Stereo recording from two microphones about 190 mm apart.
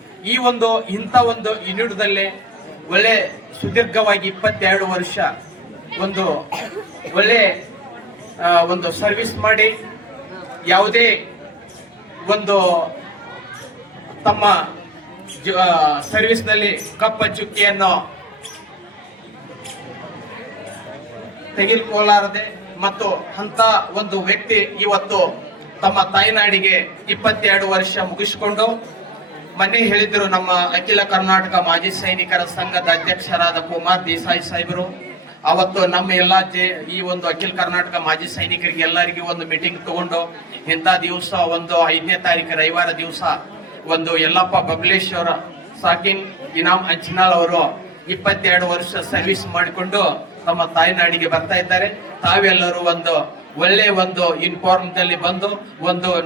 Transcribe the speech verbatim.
ಈ ಒಂದು ಇಂಥ ಒಂದು ಯೂನಿಟ್ದಲ್ಲೇ ಒಳ್ಳೆ ಸುದೀರ್ಘವಾಗಿ ಇಪ್ಪತ್ತೆರಡು ವರ್ಷ ಒಂದು ಒಳ್ಳೆ ಒಂದು ಸರ್ವಿಸ್ ಮಾಡಿ ಯಾವುದೇ ಒಂದು ತಮ್ಮ ಸರ್ವಿಸ್ನಲ್ಲಿ ಕಪ್ಪ ಚುಕ್ಕಿಯನ್ನು ತೆಗೆದುಕೊಳ್ಳಾರದೆ ಮತ್ತು ಅಂತ ಒಂದು ವ್ಯಕ್ತಿ ಇವತ್ತು ತಮ್ಮ ತಾಯ್ನಾಡಿಗೆ ಇಪ್ಪತ್ತೆರಡು ವರ್ಷ ಮುಗಿಸಿಕೊಂಡು ಮೊನ್ನೆ ಹೇಳಿದ್ರು ನಮ್ಮ ಅಖಿಲ ಕರ್ನಾಟಕ ಮಾಜಿ ಸೈನಿಕರ ಸಂಘದ ಅಧ್ಯಕ್ಷರಾದ ಕುಮಾರ್ ದೇಸಾಯಿ ಸಾಹೇಬರು ಅವತ್ತು ನಮ್ಮ ಎಲ್ಲ ಜೆ ಈ ಒಂದು ಅಖಿಲ ಕರ್ನಾಟಕ ಮಾಜಿ ಸೈನಿಕರಿಗೆ ಎಲ್ಲರಿಗೂ ಒಂದು ಮೀಟಿಂಗ್ ತಗೊಂಡು ಇಂಥ ದಿವಸ ಒಂದು ಐದನೇ ತಾರೀಕು ರವಿವಾರ ದಿವಸ ಒಂದು ಯಲ್ಲಪ್ಪ ಬಬಲೇಶ್ವರ ಸಾಕಿನ್ ಇನಾಮ್ ಅಂಚಿನಾಳ್ ಅವರು ಇಪ್ಪತ್ತೆರಡು ವರ್ಷ ಸರ್ವಿಸ್ ಮಾಡಿಕೊಂಡು ತಮ್ಮ ತಾಯ್ನಾಡಿಗೆ ಬರ್ತಾ ಇದ್ದಾರೆ. ತಾವೆಲ್ಲರೂ ಒಂದು ಒಳ್ಳೆ ಒಂದು ಇನ್ಫಾರ್ಮ್ದಲ್ಲಿ ಬಂದು ಒಂದು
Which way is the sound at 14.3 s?
15° left (ahead or behind).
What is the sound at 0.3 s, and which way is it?
A man's voice, 10° left (ahead or behind).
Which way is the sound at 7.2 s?
10° left (ahead or behind).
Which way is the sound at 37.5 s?
15° left (ahead or behind).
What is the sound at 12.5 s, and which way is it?
A man's voice, 15° right (ahead or behind).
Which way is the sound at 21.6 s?
15° left (ahead or behind).